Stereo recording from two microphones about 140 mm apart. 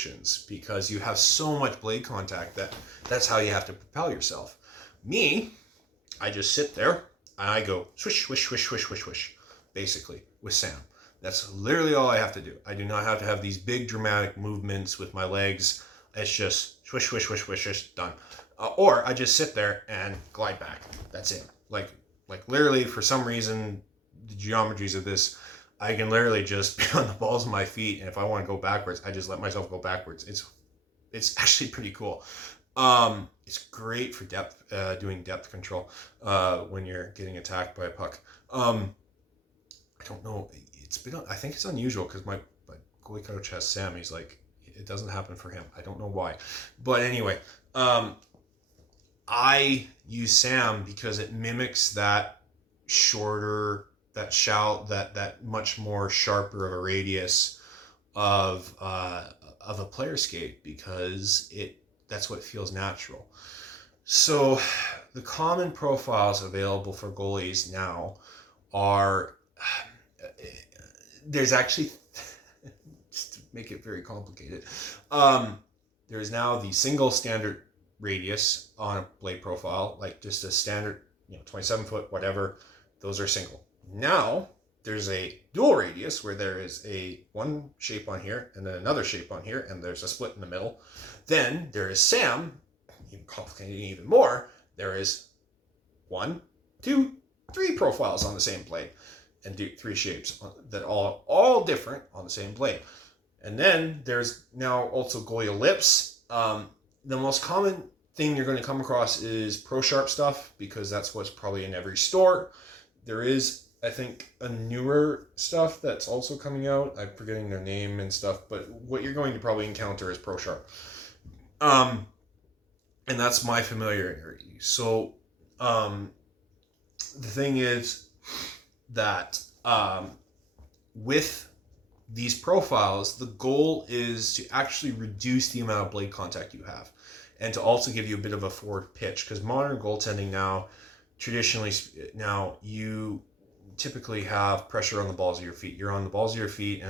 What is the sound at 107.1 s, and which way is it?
Speech, 20° left (ahead or behind).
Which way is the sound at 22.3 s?
15° left (ahead or behind).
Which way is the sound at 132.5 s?
20° left (ahead or behind).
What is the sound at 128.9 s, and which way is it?
Speech, 20° left (ahead or behind).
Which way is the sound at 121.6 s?
15° left (ahead or behind).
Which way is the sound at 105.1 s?
20° left (ahead or behind).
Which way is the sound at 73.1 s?
15° left (ahead or behind).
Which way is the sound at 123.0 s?
20° left (ahead or behind).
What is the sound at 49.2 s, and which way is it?
Speech, 20° left (ahead or behind).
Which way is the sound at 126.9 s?
15° left (ahead or behind).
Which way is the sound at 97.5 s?
20° left (ahead or behind).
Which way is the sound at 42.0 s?
15° left (ahead or behind).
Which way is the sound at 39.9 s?
15° left (ahead or behind).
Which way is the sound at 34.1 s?
15° left (ahead or behind).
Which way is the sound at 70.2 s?
20° left (ahead or behind).